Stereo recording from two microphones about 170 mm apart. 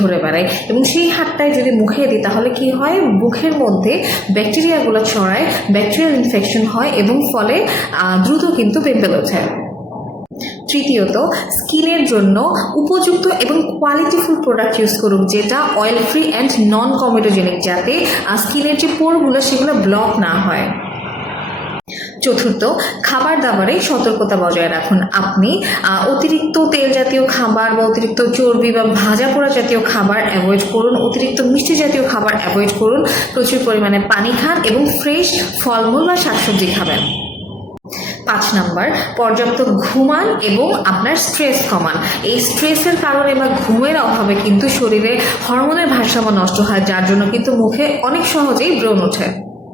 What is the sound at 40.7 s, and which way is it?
A woman's voice, 10° right (ahead or behind).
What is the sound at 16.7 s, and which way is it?
A woman's voice, 15° right (ahead or behind).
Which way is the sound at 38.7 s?
10° right (ahead or behind).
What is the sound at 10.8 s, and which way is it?
A woman's voice, 15° right (ahead or behind).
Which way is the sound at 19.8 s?
15° right (ahead or behind).